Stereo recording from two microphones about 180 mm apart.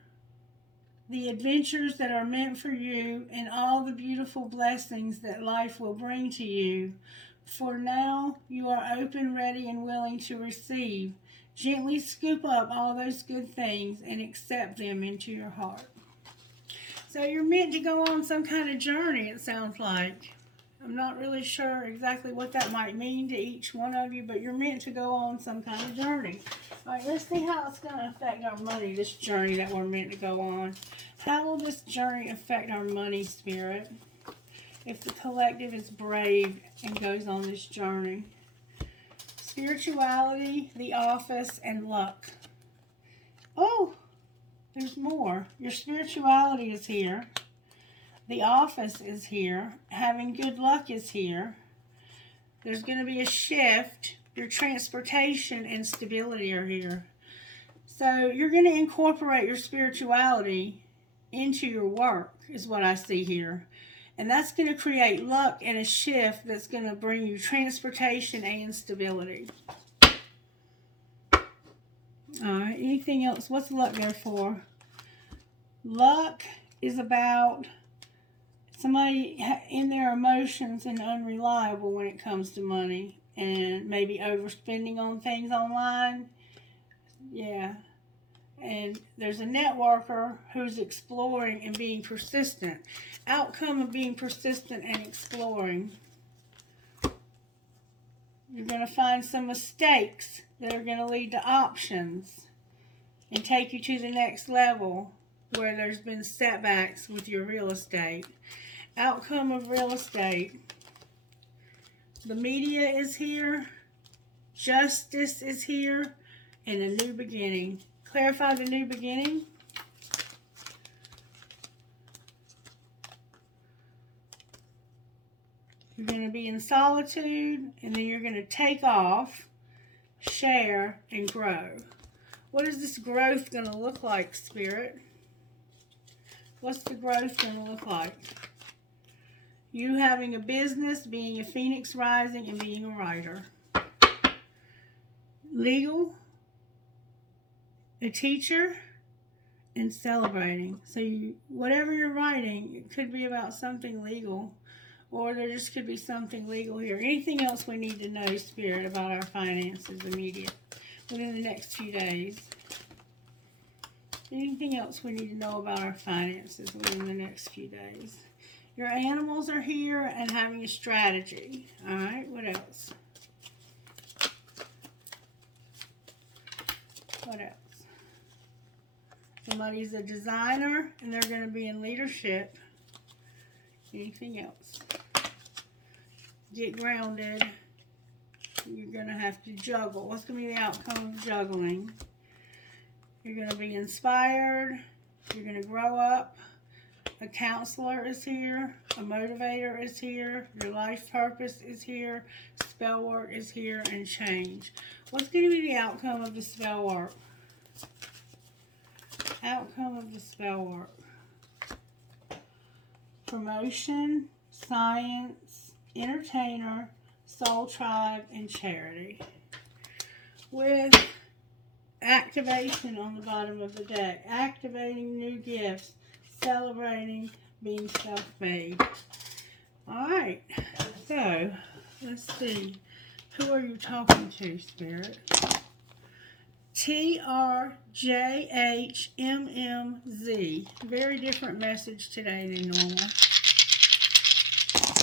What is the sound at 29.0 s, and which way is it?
Speech, 40° right (ahead or behind).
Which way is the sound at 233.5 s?
50° right (ahead or behind).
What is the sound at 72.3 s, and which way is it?
Speech, 45° right (ahead or behind).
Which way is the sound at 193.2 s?
45° right (ahead or behind).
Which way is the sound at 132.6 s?
45° right (ahead or behind).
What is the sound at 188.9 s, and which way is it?
Speech, 45° right (ahead or behind).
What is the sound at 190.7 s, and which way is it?
Speech, 15° right (ahead or behind).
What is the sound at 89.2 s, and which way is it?
A woman's voice, 45° right (ahead or behind).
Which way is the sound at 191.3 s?
45° right (ahead or behind).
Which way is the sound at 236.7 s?
50° right (ahead or behind).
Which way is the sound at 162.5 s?
25° right (ahead or behind).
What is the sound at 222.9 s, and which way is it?
Speech, 45° right (ahead or behind).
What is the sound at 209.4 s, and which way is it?
Speech, 45° right (ahead or behind).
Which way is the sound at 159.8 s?
20° right (ahead or behind).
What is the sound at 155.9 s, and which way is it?
Speech, 45° right (ahead or behind).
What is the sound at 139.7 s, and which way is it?
Speech, 45° right (ahead or behind).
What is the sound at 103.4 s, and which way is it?
A woman's voice, 45° right (ahead or behind).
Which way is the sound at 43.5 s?
45° right (ahead or behind).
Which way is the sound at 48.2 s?
45° right (ahead or behind).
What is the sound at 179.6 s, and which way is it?
Speech, 50° right (ahead or behind).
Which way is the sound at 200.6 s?
45° right (ahead or behind).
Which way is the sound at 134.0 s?
45° right (ahead or behind).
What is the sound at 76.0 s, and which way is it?
Speech, 40° right (ahead or behind).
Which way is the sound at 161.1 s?
45° right (ahead or behind).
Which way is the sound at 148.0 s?
45° right (ahead or behind).